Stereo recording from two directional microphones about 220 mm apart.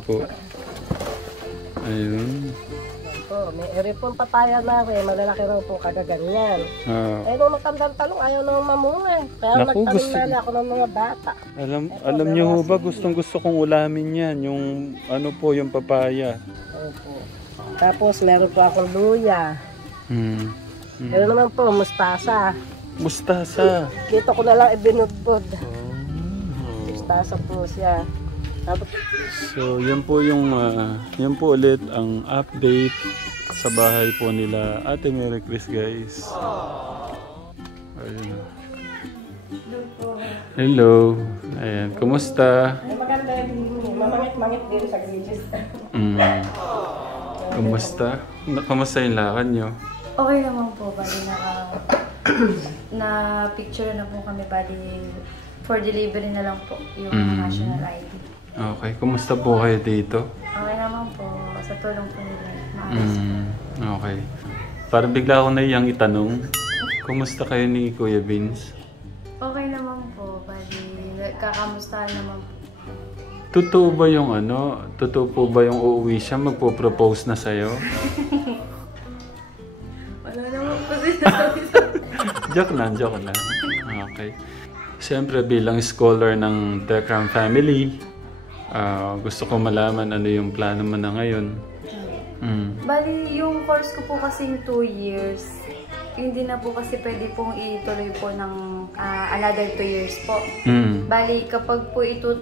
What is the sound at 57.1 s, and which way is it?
Speech, 5° left (ahead or behind).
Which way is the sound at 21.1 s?
25° right (ahead or behind).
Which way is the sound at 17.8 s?
35° right (ahead or behind).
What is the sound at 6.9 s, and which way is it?
Speech, centre (ahead or behind).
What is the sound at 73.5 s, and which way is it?
Speech, 5° left (ahead or behind).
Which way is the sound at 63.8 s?
Centre (ahead or behind).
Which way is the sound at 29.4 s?
25° right (ahead or behind).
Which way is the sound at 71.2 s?
15° right (ahead or behind).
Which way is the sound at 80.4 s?
5° right (ahead or behind).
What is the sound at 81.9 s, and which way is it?
Speech, centre (ahead or behind).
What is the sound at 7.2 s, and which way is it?
Speech, 20° right (ahead or behind).